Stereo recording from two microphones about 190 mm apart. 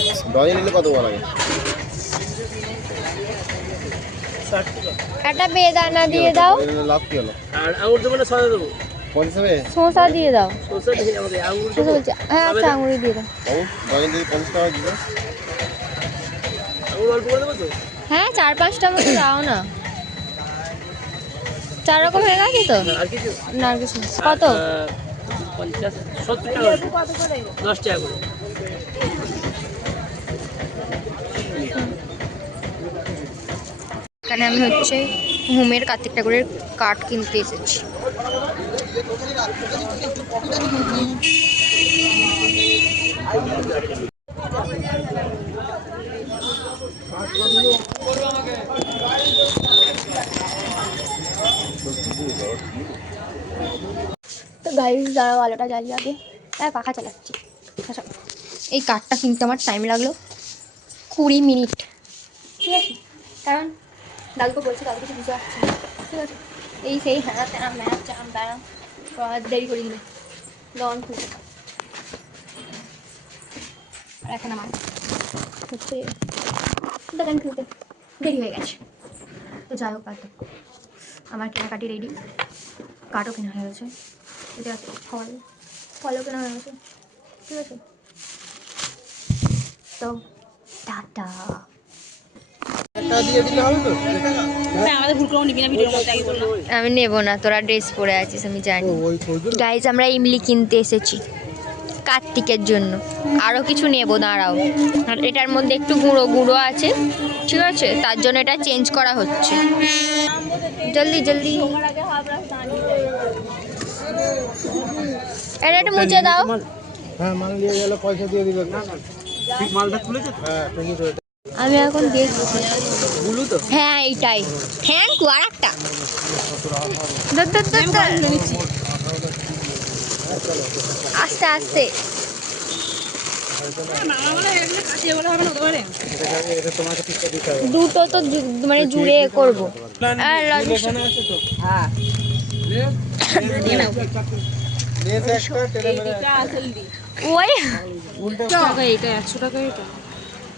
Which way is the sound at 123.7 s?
25° right (ahead or behind).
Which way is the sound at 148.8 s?
55° left (ahead or behind).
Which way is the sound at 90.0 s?
5° left (ahead or behind).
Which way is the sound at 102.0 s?
10° left (ahead or behind).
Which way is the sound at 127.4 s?
20° right (ahead or behind).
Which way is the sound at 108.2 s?
30° left (ahead or behind).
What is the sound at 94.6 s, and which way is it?
A man's voice, 40° left (ahead or behind).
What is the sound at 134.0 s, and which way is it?
Speech, 40° right (ahead or behind).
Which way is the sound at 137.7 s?
35° right (ahead or behind).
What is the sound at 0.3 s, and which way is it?
Speech, 55° right (ahead or behind).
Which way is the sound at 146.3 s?
45° right (ahead or behind).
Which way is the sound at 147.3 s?
5° right (ahead or behind).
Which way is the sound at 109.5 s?
55° right (ahead or behind).